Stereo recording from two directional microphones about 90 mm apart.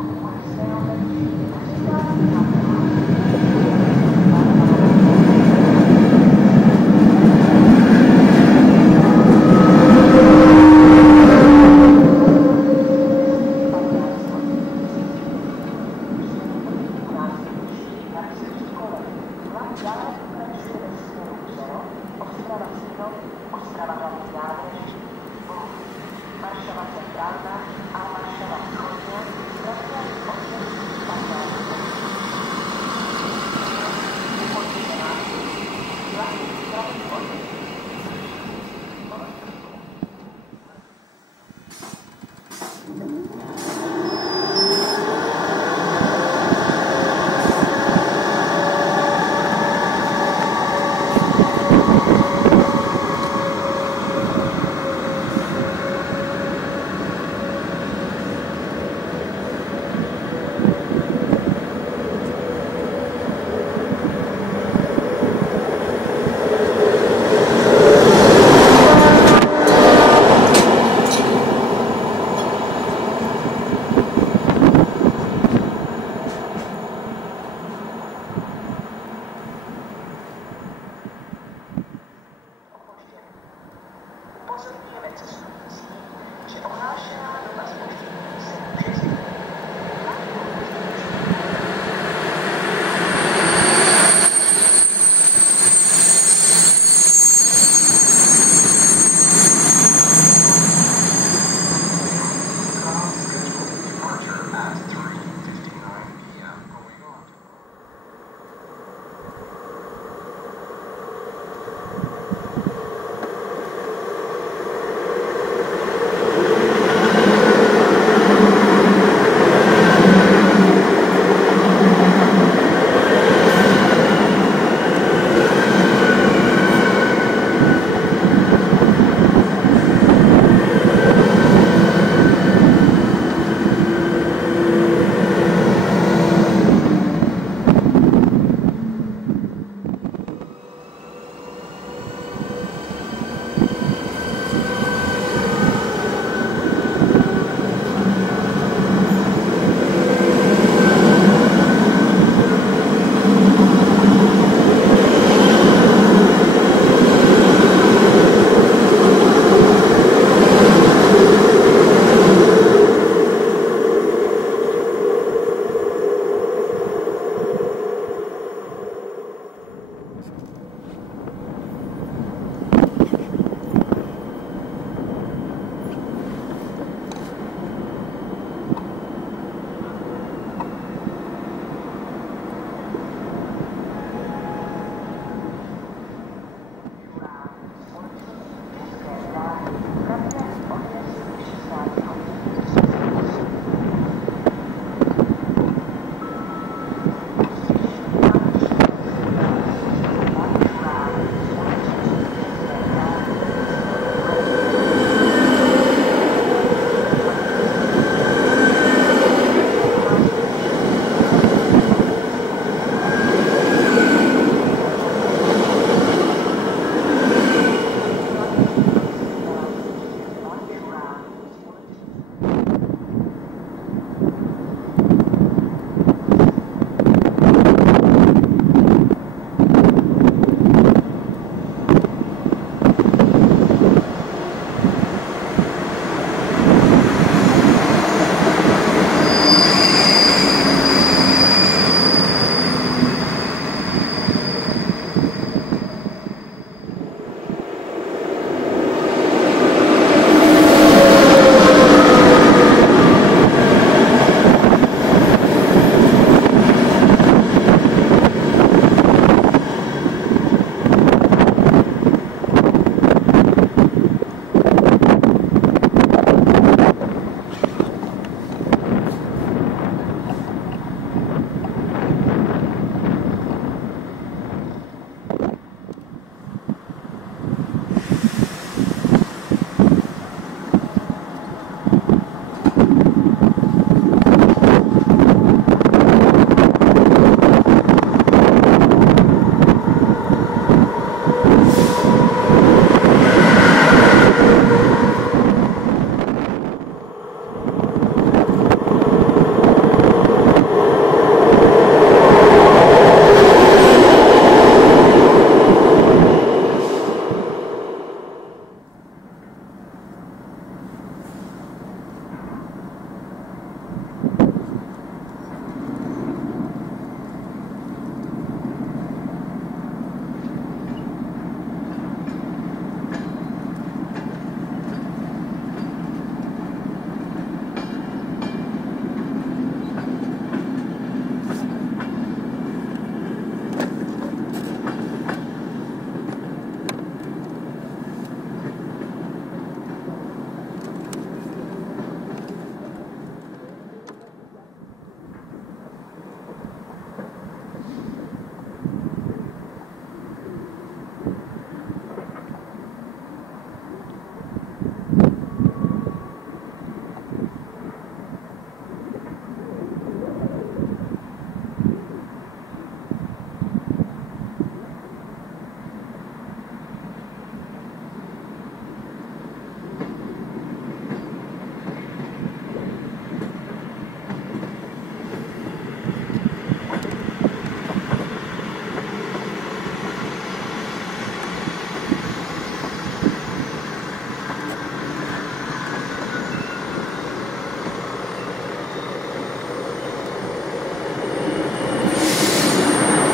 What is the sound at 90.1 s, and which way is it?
Vehicle, 30° right (ahead or behind).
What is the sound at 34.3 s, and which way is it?
Vehicle, 90° right.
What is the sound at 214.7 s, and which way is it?
Vehicle, 40° right (ahead or behind).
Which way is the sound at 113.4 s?
Centre (ahead or behind).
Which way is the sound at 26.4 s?
30° right (ahead or behind).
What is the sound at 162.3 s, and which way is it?
Vehicle, 40° right (ahead or behind).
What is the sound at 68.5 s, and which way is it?
Train, 45° right (ahead or behind).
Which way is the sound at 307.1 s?
55° right (ahead or behind).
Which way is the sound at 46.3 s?
50° right (ahead or behind).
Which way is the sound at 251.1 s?
55° right (ahead or behind).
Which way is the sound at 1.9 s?
Centre (ahead or behind).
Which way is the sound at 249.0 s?
80° right.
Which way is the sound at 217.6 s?
80° right.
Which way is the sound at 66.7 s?
25° right (ahead or behind).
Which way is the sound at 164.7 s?
20° right (ahead or behind).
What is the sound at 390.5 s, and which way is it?
Vehicle, centre (ahead or behind).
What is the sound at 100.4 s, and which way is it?
Train, 20° left (ahead or behind).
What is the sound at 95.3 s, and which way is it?
Train, centre (ahead or behind).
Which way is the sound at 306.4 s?
60° right (ahead or behind).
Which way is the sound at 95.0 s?
10° left (ahead or behind).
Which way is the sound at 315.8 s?
35° right (ahead or behind).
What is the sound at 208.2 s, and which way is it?
Train, 40° right (ahead or behind).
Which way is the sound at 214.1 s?
65° right (ahead or behind).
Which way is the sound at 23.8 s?
20° right (ahead or behind).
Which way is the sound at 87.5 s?
40° right (ahead or behind).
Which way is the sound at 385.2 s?
5° left (ahead or behind).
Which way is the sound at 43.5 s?
55° right (ahead or behind).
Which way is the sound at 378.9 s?
5° right (ahead or behind).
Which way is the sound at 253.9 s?
25° right (ahead or behind).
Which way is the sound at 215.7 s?
40° right (ahead or behind).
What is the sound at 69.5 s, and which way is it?
Train, 40° right (ahead or behind).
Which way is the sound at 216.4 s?
40° right (ahead or behind).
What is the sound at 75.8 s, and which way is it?
Train, 50° right (ahead or behind).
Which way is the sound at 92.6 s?
15° right (ahead or behind).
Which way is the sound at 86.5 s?
45° right (ahead or behind).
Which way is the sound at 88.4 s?
45° right (ahead or behind).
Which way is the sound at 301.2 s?
5° right (ahead or behind).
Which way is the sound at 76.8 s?
50° right (ahead or behind).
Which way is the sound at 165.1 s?
20° right (ahead or behind).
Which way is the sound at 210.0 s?
40° right (ahead or behind).